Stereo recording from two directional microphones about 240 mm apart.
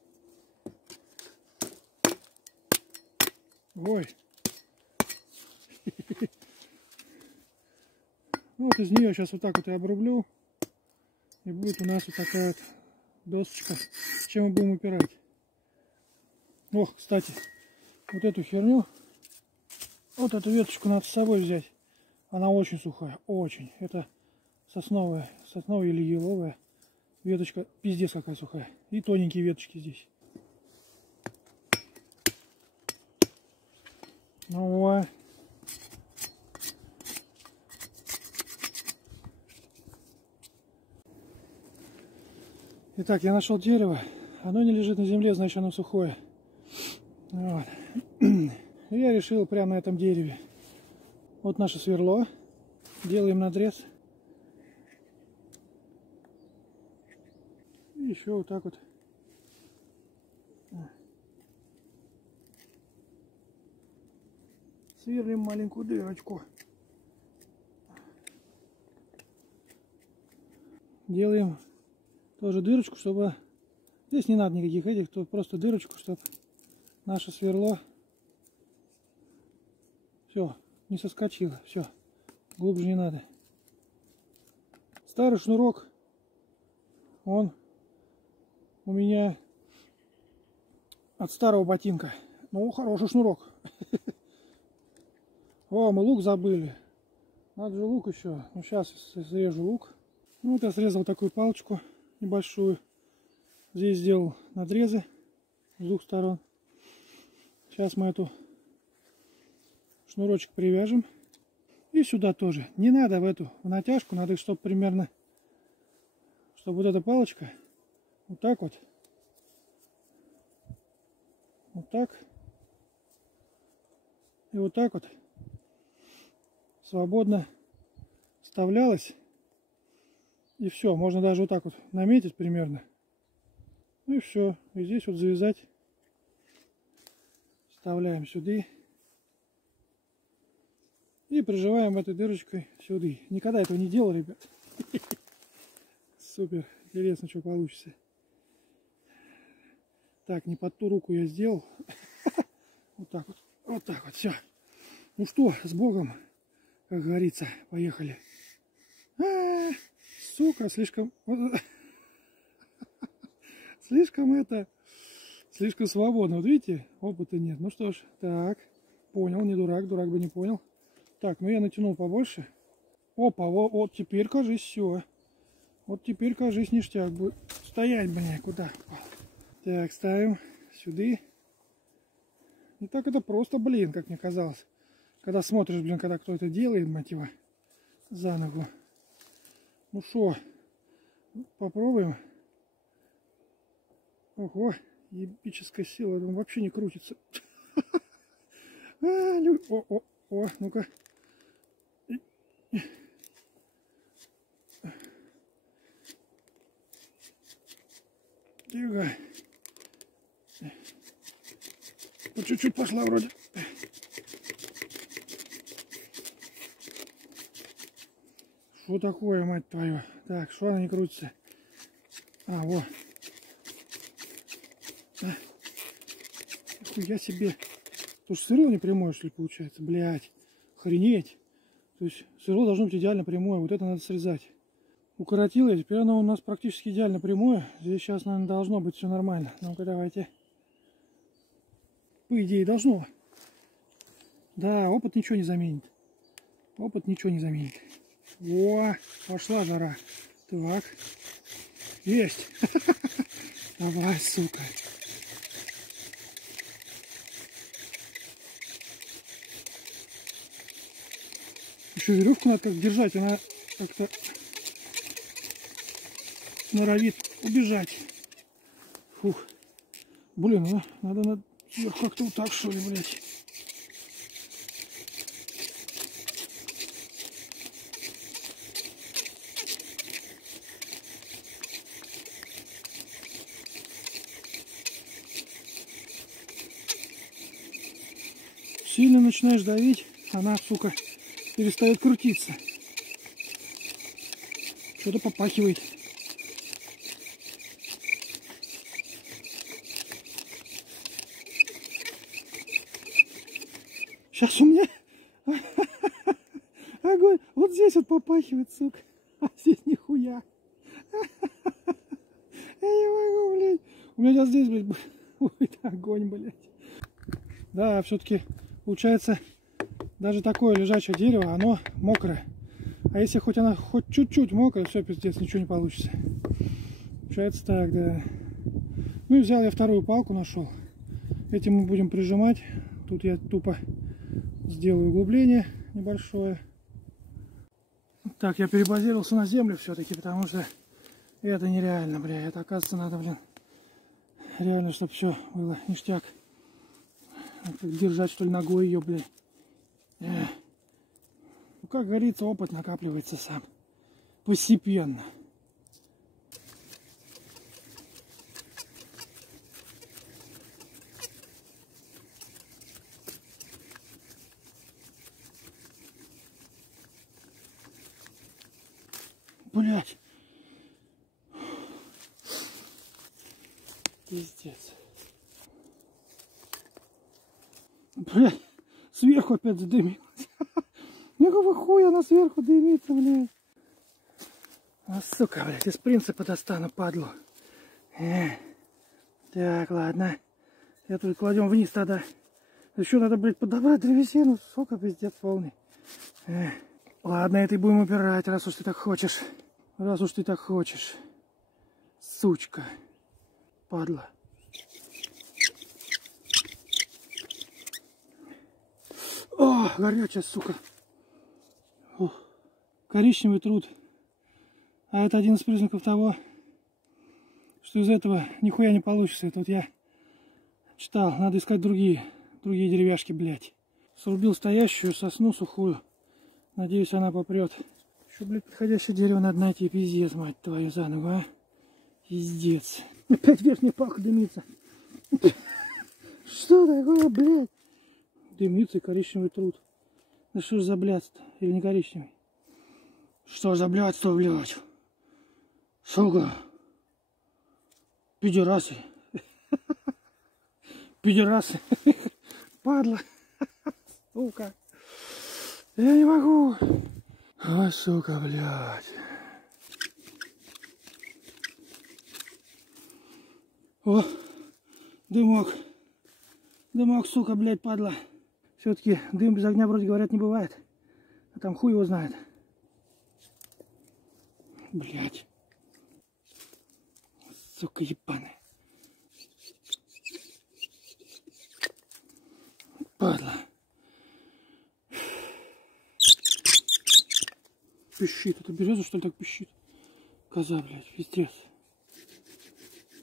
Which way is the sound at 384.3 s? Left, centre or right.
Centre.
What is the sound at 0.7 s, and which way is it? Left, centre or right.
Chopping, centre.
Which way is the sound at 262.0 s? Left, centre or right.
Right.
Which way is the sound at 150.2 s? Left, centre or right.
Right.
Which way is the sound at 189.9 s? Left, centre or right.
Right.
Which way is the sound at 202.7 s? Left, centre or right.
Right.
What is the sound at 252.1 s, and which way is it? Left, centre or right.
Speech, right.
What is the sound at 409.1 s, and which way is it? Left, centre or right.
Speech, right.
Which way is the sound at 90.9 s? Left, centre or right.
Right.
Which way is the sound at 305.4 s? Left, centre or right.
Right.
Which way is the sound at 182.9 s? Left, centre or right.
Right.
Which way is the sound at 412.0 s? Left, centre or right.
Right.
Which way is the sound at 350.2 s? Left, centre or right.
Centre.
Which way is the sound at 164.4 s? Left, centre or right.
Right.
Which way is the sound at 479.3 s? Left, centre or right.
Centre.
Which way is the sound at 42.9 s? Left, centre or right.
Right.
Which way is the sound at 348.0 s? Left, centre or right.
Right.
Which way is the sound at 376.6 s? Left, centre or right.
Centre.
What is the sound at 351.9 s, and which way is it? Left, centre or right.
Speech, right.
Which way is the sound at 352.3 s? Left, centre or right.
Right.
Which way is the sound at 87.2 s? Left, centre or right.
Right.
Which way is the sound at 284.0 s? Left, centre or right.
Centre.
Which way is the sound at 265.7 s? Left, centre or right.
Centre.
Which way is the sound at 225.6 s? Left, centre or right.
Centre.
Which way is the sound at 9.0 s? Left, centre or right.
Right.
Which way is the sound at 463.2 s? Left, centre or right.
Right.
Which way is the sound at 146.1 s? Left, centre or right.
Right.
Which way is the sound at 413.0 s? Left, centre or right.
Right.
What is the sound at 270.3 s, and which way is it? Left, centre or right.
Speech, right.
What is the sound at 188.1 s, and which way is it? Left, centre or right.
Speech, right.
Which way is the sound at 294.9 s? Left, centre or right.
Right.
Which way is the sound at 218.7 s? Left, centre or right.
Right.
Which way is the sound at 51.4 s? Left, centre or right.
Right.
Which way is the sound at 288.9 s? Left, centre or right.
Right.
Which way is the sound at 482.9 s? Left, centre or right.
Centre.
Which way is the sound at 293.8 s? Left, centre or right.
Centre.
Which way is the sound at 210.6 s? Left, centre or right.
Right.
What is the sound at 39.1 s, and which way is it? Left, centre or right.
Scissors, centre.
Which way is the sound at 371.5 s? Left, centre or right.
Right.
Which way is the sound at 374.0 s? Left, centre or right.
Right.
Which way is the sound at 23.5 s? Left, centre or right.
Right.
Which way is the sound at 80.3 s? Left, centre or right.
Right.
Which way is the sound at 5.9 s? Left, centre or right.
Right.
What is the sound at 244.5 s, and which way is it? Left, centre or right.
Speech, right.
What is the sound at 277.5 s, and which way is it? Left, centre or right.
Sawing, centre.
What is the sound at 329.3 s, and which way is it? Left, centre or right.
Speech, right.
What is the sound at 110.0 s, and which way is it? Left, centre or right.
Speech, right.